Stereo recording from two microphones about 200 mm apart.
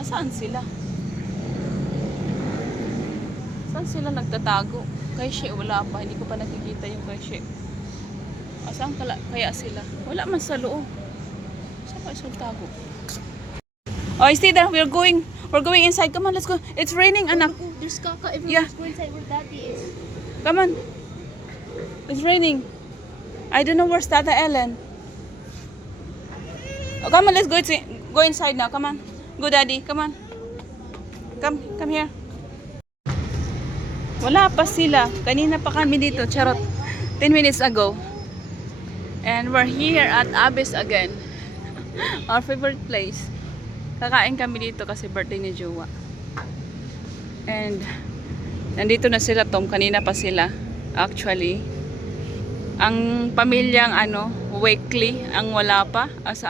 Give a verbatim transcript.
Saan sila? Saan sila nagtatago? Kay She, wala pa. Hindi ko pa nakikita yung kay She. Saan kaya sila? Wala man sa loob. Saan pa sila tago? Oh, stay there. We're going. We're going inside. Come on, let's go. It's raining, anak. There's Kaka. Everyone's yeah. Go inside where Daddy is. Come on. It's raining. I don't know where's Tata Ellen. Oh, come on, let's go. Go inside now. Come on. Go, Daddy. Come on. Come, come here. Wala pa sila. Kanina pa kami dito. Charot. ten minutes ago. And we're here at Abyss again. Our favorite place. Kakain kami dito kasi birthday ni Jowa. And nandito na sila, Tom. Kanina pa sila. Actually. Ang pamilyang ano, Wakely ang wala pa. Asa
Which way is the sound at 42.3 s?
15° left (ahead or behind).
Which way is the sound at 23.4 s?
10° left (ahead or behind).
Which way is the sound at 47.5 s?
10° left (ahead or behind).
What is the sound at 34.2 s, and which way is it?
A woman's voice, centre (ahead or behind).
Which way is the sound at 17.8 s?
45° right (ahead or behind).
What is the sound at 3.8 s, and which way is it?
Speech, 10° left (ahead or behind).